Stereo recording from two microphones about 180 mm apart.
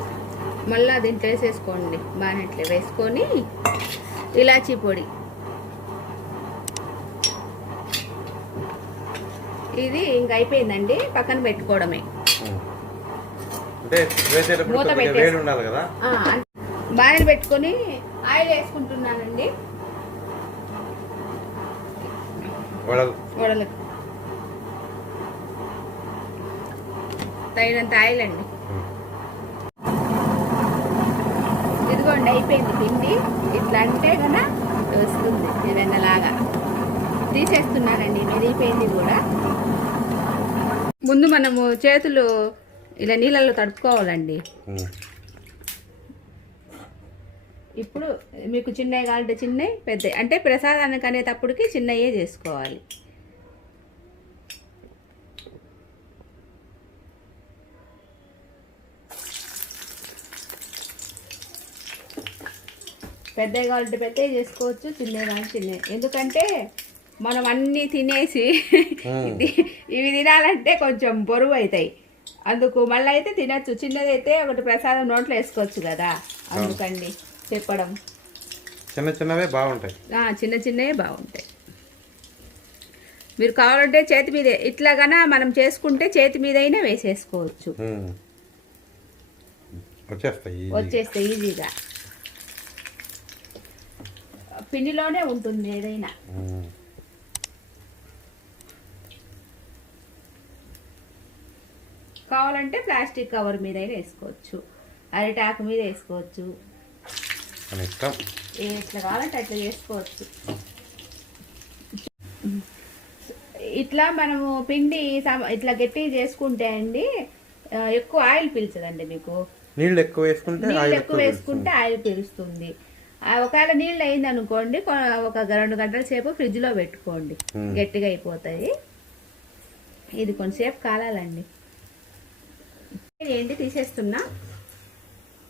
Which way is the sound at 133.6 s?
60° left (ahead or behind).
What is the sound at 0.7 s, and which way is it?
A woman's voice, 55° left (ahead or behind).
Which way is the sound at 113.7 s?
40° left (ahead or behind).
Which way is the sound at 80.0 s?
50° left (ahead or behind).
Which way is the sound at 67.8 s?
50° left (ahead or behind).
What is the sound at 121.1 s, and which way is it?
A woman's voice, 40° left (ahead or behind).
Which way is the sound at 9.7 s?
55° left (ahead or behind).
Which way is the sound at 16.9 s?
50° left (ahead or behind).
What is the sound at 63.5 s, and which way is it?
Speech, 40° left (ahead or behind).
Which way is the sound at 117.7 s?
40° left (ahead or behind).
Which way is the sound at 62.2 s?
10° right (ahead or behind).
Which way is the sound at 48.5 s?
40° left (ahead or behind).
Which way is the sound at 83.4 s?
65° left (ahead or behind).